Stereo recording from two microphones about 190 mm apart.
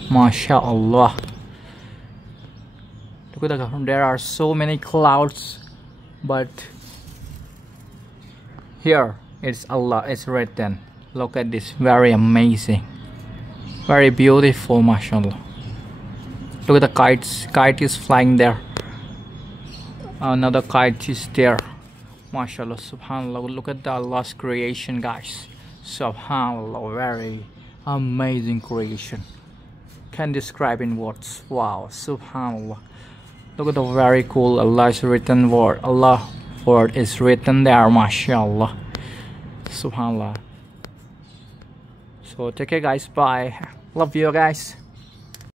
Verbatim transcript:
MashaAllah. Look at the ground. There are so many clouds, but here it's Allah. It's written. Look at this. Very amazing. Very beautiful. MashaAllah. Look at the kites. Kite is flying there. Another kite is there. MashaAllah. Subhanallah. Look at the Allah's creation, guys. Subhanallah. Very amazing creation. Can describe in words. Wow. Subhanallah. Look at the very cool Allah's written word. Allah word is written there. MashaAllah. Subhanallah. So take care, guys. Bye. Love you, guys.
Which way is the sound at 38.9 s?
20° left (ahead or behind).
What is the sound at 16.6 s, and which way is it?
Speech, centre (ahead or behind).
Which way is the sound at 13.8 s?
Centre (ahead or behind).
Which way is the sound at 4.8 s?
20° left (ahead or behind).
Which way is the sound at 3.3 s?
5° left (ahead or behind).